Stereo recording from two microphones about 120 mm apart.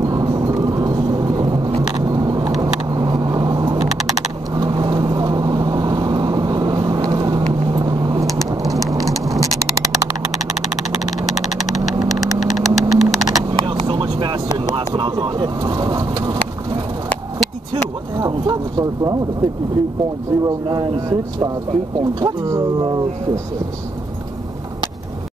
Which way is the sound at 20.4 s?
35° right (ahead or behind).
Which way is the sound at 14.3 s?
40° right (ahead or behind).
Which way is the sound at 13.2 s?
35° right (ahead or behind).